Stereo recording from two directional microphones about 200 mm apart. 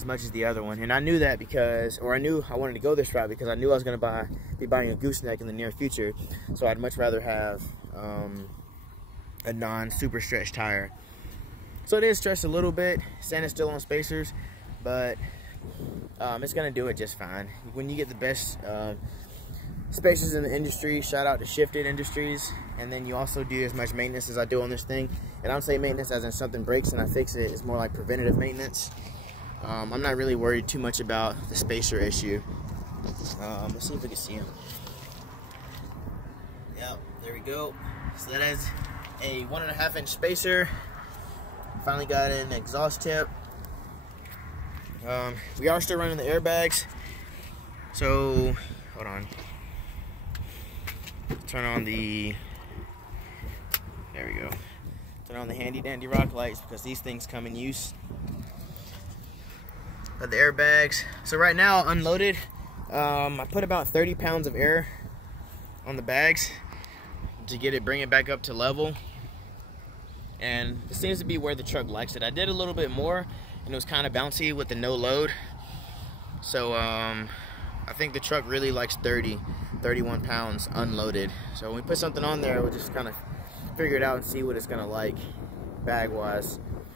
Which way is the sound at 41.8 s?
10° right (ahead or behind).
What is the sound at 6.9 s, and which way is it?
Speech, 90° right.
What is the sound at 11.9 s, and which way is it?
Speech, 15° right (ahead or behind).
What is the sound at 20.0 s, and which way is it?
Speech, 15° right (ahead or behind).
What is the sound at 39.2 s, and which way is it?
Speech, 30° left (ahead or behind).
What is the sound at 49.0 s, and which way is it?
Speech, 5° left (ahead or behind).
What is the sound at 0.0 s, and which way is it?
Speech, 10° right (ahead or behind).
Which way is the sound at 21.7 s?
15° right (ahead or behind).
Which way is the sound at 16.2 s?
15° right (ahead or behind).